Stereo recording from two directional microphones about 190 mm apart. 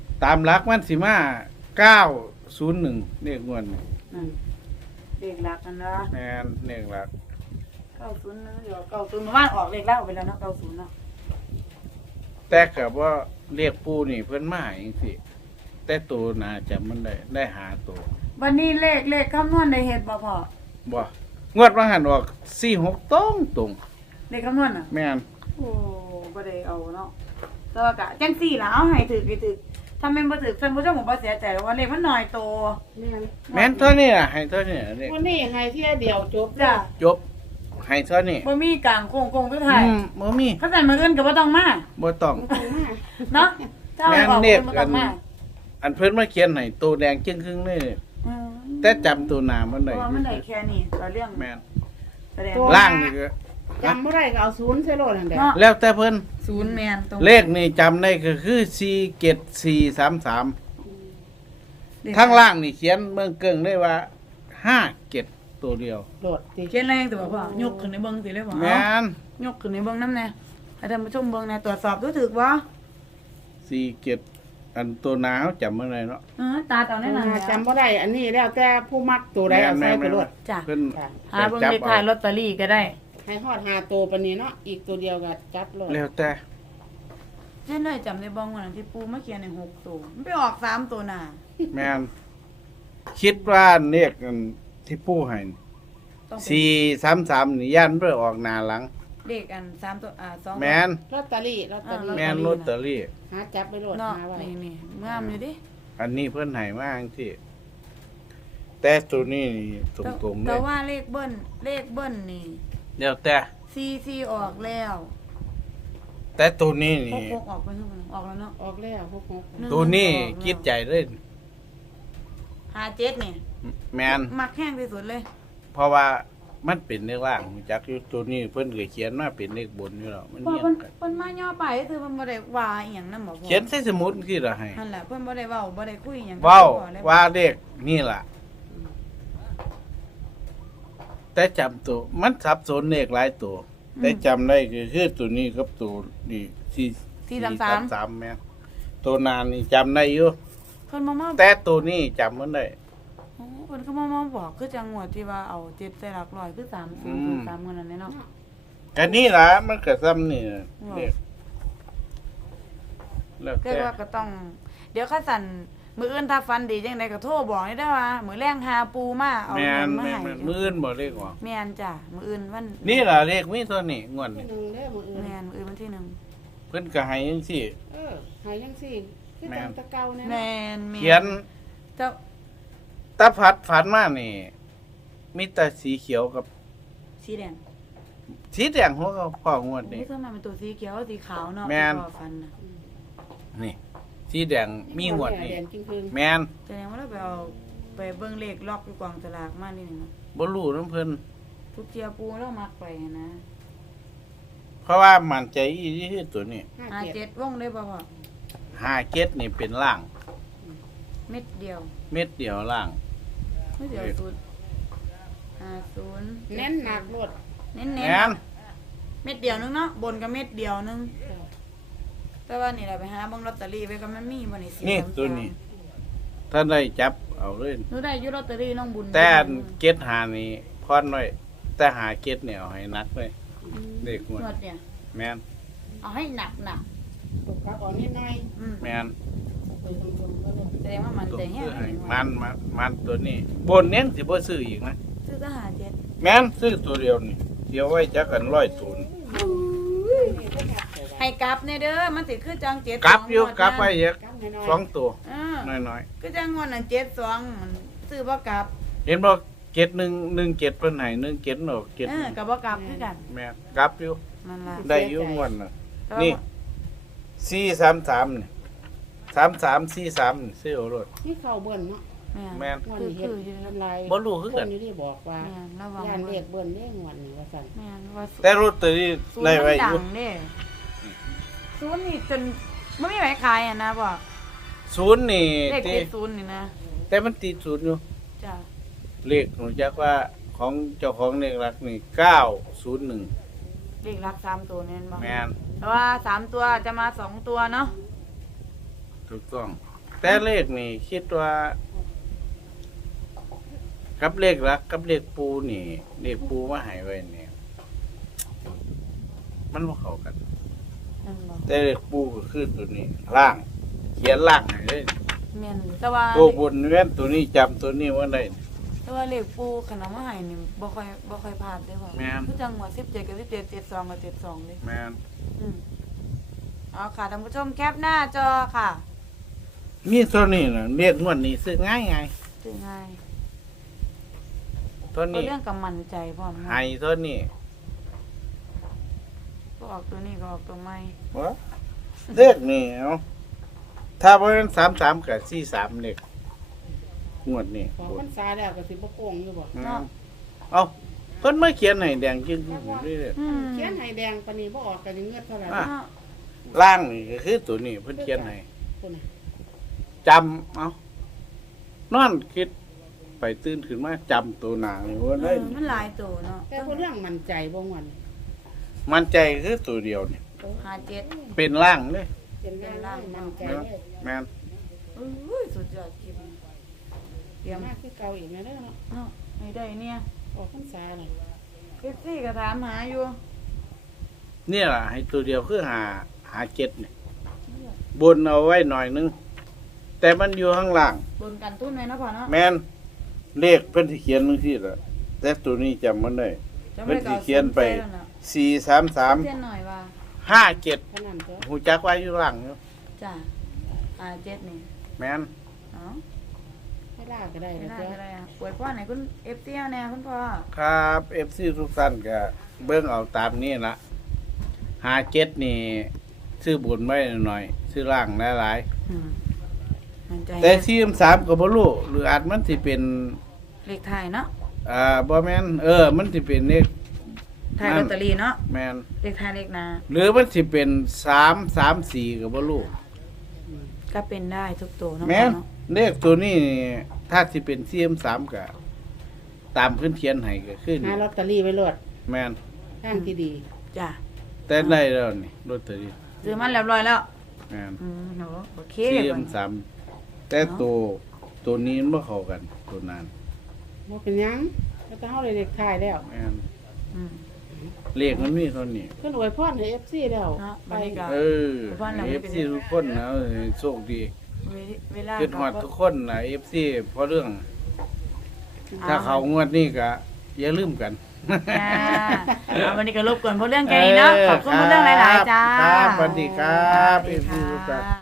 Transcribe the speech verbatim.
ตามหลักมันสิมาเก้าศูนย์หนึ่งเลขงวดนี่เลขหลักกันนะแม่นเลขหลักเก้าศูนย์นะเดี๋ยวเก้าศูนย์มาออกเลขเล่าไปแล้วเนาะเก้าศูนย์เนาะแต่กับว่าเรียกปูนี่เพิ่นมาจังซี่แต่ตัวน่าจะมันได้ได้หาตัววันนี้เลขเลขคำนวณได้เฮ็ดบ่พ่อบ่งวดว่าหันออกสี่หกตรงตรงเลขคำนวณน่ะแม่นโอ้บ่ได้เอาเนาะแต่ว่ากะจังซี่ล่ะเอาให้ถึกให้ถึกถ้าแม่นบ่ถึกท่านผู้ชมบ่เสียใจว่าเลขมันน้อยโตแม่นแม่นเท่านี้ล่ะให้เท่านี้เลขวันนี้ให้เที่ยเดียวจบจ้ะจบให้เท่านี้บ่มีกลางโค้งๆสุดท้ายอืมบ่มีคันนั้นมื้ออื่นก็บ่ต้องมาบ่ต้องเนาะถ้าออกบ่ต้องมาอันเพิ่นมาเขียนให้ตัวแดงจึ้งครึ่งนี่อืมแต่จำตัวหน้ามันได้เพราะมันได้แค่นี้ต่อเรื่องแม่นล่างนี่ก็จำบ่ได้ก็เอาศูนย์ใส่โลดนั่นแหละแล้วแต่เพิ่นศูนย์แม่นตรงเลขนี่จำได้ก็คือสี่เจ็ดสี่สามสามข้างล่างนี่เขียนเบิ่งเกิ่งได้ว่าห้าเจ็ดตัวเดียวโดดเขียนแรงแต่ว่าพ่อยกขึ้นในเบิ่งสิได้บ่แม่นยกขึ้นในเบิ่งนำแน่ให้ท่านผู้ชมเบิ่งแน่ตรวจสอบดูถูกบ่สี่เจ็ดอันตัวหนาวจำบ่ได้เนาะเออตาตอนนั้นน่ะจำบ่ได้อันนี้แล้วแต่ผู้มักตัวใดเอาใส่ไปโลดจ้ะเพิ่นหาเบิ่งเลขท้ายลอตเตอรี่ก็ได้ให้ฮอดหาตัวปานนี้เนาะอีกตัวเดียวก็จับโลดแล้วแต่เช่นได้จำได้บ่ว่าที่ปู่มาเขียนให้หกตัวมันไปออกสามตัวหน้าแม่นคิดว่าเลขกันที่ปู่ให้สี่สามสามนี่ย่านเพิ่นออกหน้าหลังเลขอันสามตัวอ่าสองแม่นลอตเตอรี่ลอตเตอรี่แม่นลอตเตอรี่หาจับไปโลดหาไว้นี่ๆงามอยู่ดิอันนี้เพิ่นให้มาจังซี่แต่ตัวนี้ตรงๆเลยแต่ว่าเลขเบิ้ลเลขเบิ้ลนี่เดี๋ยวแต่สี่สี่ออกแล้วแต่ตัวนี้นี่หกออกไปเท่ามั้ยออกแล้วเนาะออกแล้วหกหกตัวนี้คิดใจเลยห้าเจ็ดนี่แม่นมักแห้งที่สุดเลยเพราะว่ามันเป็นเลขล่างจักอยู่ตัวนี้เพิ่นก็เขียนมาเป็นเลขบนอยู่แล้วมันเนียนกันเพิ่นมาย่อไปคือเพิ่นบ่ได้ว่าอีหยังนำบ่พอเขียนใส่สมุดคือล่ะให้นั่นแหละเพิ่นบ่ได้เว้าบ่ได้คุยหยังเว้าว่าเลขนี่ล่ะแต่จำตัวมันสับสนเลขหลายตัวแต่จำได้ก็คือตัวนี้กับตัวนี่สี่ สี่สามสามแม่นตัวนานนี่จำได้อยู่เพิ่นมามาแต่ตัวนี้จำบ่ได้เพิ่นก็มามาบอกคือจังหวะที่ว่าเอาเจ็ดใส่หลักร้อยคือสาม ศูนย์ สามมื้อนั้นเนาะก็นี่ล่ะมันก็ซ้ำนี่เด็กแล้วแต่ว่าก็ต้องเดี๋ยวคันสั่นมื้ออื่นถ้าฟันดีจังได๋ก็โทรบอกได้ว่ามื้อแรงหาปูมาเอาเงินมาให้มื้ออื่นบ่เลขว่าแม่นจ้ะมื้ออื่นวันนี่ล่ะเลขมีตัวนี้งวดนี้แม่นมื้ออื่นวันที่หนึ่งเพิ่นก็ให้จังซี่เออให้จังซี่คือตามตะเก่าแน่แม่นเขียนเจ้าตาผัดฝันมานี่มีแต่สีเขียวกับสีแดงสีแดงหัวก็พองวดนี่คือมันเป็นตัวสีเขียวสีขาวเนาะพอฟันน่ะนี่สีแดงมีงวดนี่แม่นแสดงว่าเราไปเอาไปเบิ่งเลขล็อกอยู่กองสลากมานี่เนาะบ่รู้นำเพิ่นทุกเที่ยปูเรามักไปนะเพราะว่ามั่นใจอีที่คือตัวนี้ห้าเจ็ดวงได้บ่พ่อห้าเจ็ดนี่เป็นล่างเม็ดเดียวเม็ดเดียวล่างเม็ดเดียวศูนย์ห้าศูนย์เน้นหนักหมดเน้นเน้นเม็ดเดียวนึงเนาะบนกับเม็ดเดียวนึงแต่ว่านี่เราไปหาบังลอตเตอรี่ไปก็มันมีบ่นี่สินี่ตัวนี้ถ้าได้จับเอาเลยหนูได้อยู่ลอตเตอรี่น้องบุญแต่เก็ดหานี่พรหน่อยแต่หาเก็ดเนี่ยเอาให้หนักเลยเด็กหมดเนี่ยแม่นเอาให้หนักหนักตกกระป๋องนิดหน่อยแม่นแสดงว่ามันใจแห้งมันมันมันตัวนี้บนเน้นสิบ่ซื้ออีกนะซื้อก็หาเจ็ดแม่นซื้อตัวเดียวนี่เดียวไว้จักกันร้อยตัวให้กลับเนี่ยเด้อมันสิคือจังเจ็ดกลับอยู่กลับไปเยอะสองตัวน้อยๆคือจังงวดนั้นเจ็ดสอง ซื้อบ่กลับเห็นบ่เจ็ดหนึ่งหนึ่งเจ็ดเป็นไหนหนึ่งเจ็ดหนอเจ็ดกับบ่กลับคือกันแม่กลับอยู่ได้อยู่งวดน่ะนี่สี่สามสามเนี่ยสามสามสี่สามซื้อเอารถนี่เข้าเบิ้ลเนาะแม่งวดนี้เฮ็ดอะไรบ่รู้คือกันอยู่ที่บอกว่าย่านเลขเบิ้ลเลขงวดนี้ว่าซั่นแม่นว่าแต่รถตัวนี้ได้ไว้อยู่ศูนย์นี่จนไม่มีใครขายอ่ะนะบอกศูนย์นี่เลขติดศูนย์นี่นะแต่มันติดศูนย์อยู่จ้ะเลขหนูจักว่าของเจ้าของเลขหลักนี่เก้าศูนย์หนึ่งเลขหลักสามตัวนี่บอกแม่นแต่ว่าสามตัวจะมาสองตัวเนาะถูกต้องแต่เลขนี่คิดว่ากับเลขหลักกับเลขปูนี่เลขปูมาหายไว้เนี่ยมันบ่เข้ากันแต่เลขปูก็คือตัวนี้ล่างเขียนล่างให้เลยแม่นแต่ว่าตัวบนแม่นตัวนี้จำตัวนี้ว่าได้แต่ว่าเลขปูขนมมาให้นี่บ่ค่อยบ่ค่อยพลาดเด้อพ่อแม่นคือจังหวะสิบเจ็ดกับสิบเจ็ด เจ็ดสองกับเจ็ดสองเลยแม่นอืมเอาค่ะท่านผู้ชมแคปหน้าจอค่ะมีตัวนี้น่ะเลขงวดนี้ซื้อง่ายๆซื้อง่ายตัวนี้เรื่องกับมั่นใจพร้อมให้ตัวนี้ก็ออกตัวนี้ก็ออกตัวใหม่วะเลขนี่เนาะถ้าบ่เป็นสามสามกับสี่สามเลขงวดนี้พอมันซาแล้วก็สิบ่โกงอยู่บ่เนาะเอ้าเพิ่นมาเขียนให้แดงจริงๆนี่เลยเขียนให้แดงปานนี้บ่ออกก็สิเงิดเท่าไหร่ล่างนี่ก็คือตัวนี้เพิ่นเขียนให้จำเอ้านอนคิดไปตื่นขึ้นมาจำตัวหนานี่ว่าได้มันหลายตัวเนาะแต่เรื่องมั่นใจบ่งวันมั่นใจคือตัวเดียวนี่ห้าเจ็ดเป็นล่างเลยเป็นล่างมั่นใจเลยแม่นอุ้ยสุดยอดคลิปเตรียมมากคือเก่าอีกแล้วเนาะเนาะไม่ได้เนี่ยออกพรรษาน่ะเอฟซีก็ถามหาอยู่เนี่ยล่ะให้ตัวเดียวคือหาหาเจ็ดนี่บนเอาไว้หน่อยนึงแต่มันอยู่ข้างล่างบนกันตุ้นไว้เนาะพ่อเนาะแม่นเลขเพิ่นสิเขียนจังซี่ล่ะแต่ตัวนี้จำมันได้เพิ่นสิเขียนไปสี่สามสามเขียนหน่อยว่าห้าเจ็ดฮู้จักไว้อยู่หลังอยู่จ้ะห้าเจ็ดนี่แม่นเอ้าให้ลาก็ได้นะจ้ะก็ได้อ่ะอวยพรให้คุณ เอฟ ซี แน่คุณพ่อครับ เอฟ ซี ทุกท่านก็เบิ่งเอาตามนี้ล่ะห้าเจ็ดนี่ซื้อบุญไว้หน่อยซื้อล่างหลายๆอืมแต่สี่สามก็บ่รู้หรืออาจมันสิเป็นเลขไทยเนาะอ่าบ่แม่นเออมันสิเป็นเลขไทยลอตเตอรี่เนาะแม่นเลขไทยเลขนาหรือมันสิเป็นสาม สาม สี่ก็บ่รู้ก็เป็นได้ทุกตัวเนาะแม่นเลขตัวนี้ถ้าสิเป็นสี่สามก็ตามขึ้นเขียนให้ก็ขึ้นหาลอตเตอรี่ไว้โลดแม่นทางที่ดีจ้ะแต่ได้แล้วนี่ลอตเตอรี่ซื้อมันเรียบร้อยแล้วแม่นอืมเนาะโอเคสี่สามแต่ตัวตัวนี้มันบ่เข้ากันตัวนั้นบ่เป็นหยังก็ต้องเฮาได้เลขท้ายแล้วแม่นอืมเลขมันมีเท่านี้เพิ่นอวยพรให้ เอฟ ซี แล้วไปเออ เอฟ ซี ทุกคนนะโชคดีเวลาคิดฮอดทุกคนน่ะ เอฟ ซี เพราะเรื่องถ้าเขางวดนี้ก็อย่าลืมกันจ้าเอาวันนี้ก็รบกวนเพราะเรื่องแค่นี้เนาะขอบคุณเพราะเรื่องหลายๆจ้าครับสวัสดีครับ เอฟ ซี ทุกท่าน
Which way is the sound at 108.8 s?
Centre (ahead or behind).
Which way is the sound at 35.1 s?
40° right (ahead or behind).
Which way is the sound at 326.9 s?
Centre (ahead or behind).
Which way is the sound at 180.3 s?
Centre (ahead or behind).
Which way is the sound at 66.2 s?
40° right (ahead or behind).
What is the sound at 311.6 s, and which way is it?
A woman's voice, centre (ahead or behind).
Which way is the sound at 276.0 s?
45° right (ahead or behind).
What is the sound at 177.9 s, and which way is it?
A woman's voice, 45° right (ahead or behind).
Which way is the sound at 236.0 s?
5° right (ahead or behind).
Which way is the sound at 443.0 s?
40° right (ahead or behind).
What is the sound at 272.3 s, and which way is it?
Speech, 5° right (ahead or behind).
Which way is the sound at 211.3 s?
Centre (ahead or behind).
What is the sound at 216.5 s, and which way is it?
A woman's voice, 45° right (ahead or behind).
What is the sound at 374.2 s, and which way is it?
A man's voice, centre (ahead or behind).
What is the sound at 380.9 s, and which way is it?
Speech, 45° right (ahead or behind).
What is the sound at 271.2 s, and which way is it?
Speech, 45° right (ahead or behind).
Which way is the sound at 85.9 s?
Centre (ahead or behind).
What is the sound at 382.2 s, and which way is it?
Speech, 5° right (ahead or behind).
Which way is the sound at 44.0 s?
10° left (ahead or behind).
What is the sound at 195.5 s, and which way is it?
A woman's voice, 45° right (ahead or behind).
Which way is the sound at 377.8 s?
45° right (ahead or behind).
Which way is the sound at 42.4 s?
10° left (ahead or behind).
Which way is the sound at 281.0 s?
55° right (ahead or behind).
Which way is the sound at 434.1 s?
Centre (ahead or behind).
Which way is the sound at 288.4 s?
5° right (ahead or behind).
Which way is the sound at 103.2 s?
45° right (ahead or behind).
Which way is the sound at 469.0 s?
Centre (ahead or behind).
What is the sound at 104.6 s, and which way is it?
Speech, centre (ahead or behind).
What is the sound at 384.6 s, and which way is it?
A man's voice, centre (ahead or behind).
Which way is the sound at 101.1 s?
45° right (ahead or behind).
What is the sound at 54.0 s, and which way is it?
A woman's voice, 45° right (ahead or behind).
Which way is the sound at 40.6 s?
10° left (ahead or behind).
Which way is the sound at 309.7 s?
Centre (ahead or behind).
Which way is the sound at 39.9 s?
Centre (ahead or behind).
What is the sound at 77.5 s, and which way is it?
A woman's voice, 40° right (ahead or behind).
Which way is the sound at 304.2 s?
Centre (ahead or behind).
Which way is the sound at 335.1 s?
Centre (ahead or behind).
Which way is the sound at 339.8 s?
5° right (ahead or behind).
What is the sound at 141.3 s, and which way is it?
A man's voice, centre (ahead or behind).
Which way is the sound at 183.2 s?
Centre (ahead or behind).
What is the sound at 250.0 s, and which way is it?
Speech, centre (ahead or behind).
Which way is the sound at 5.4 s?
5° left (ahead or behind).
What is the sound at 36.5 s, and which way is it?
Speech, 15° left (ahead or behind).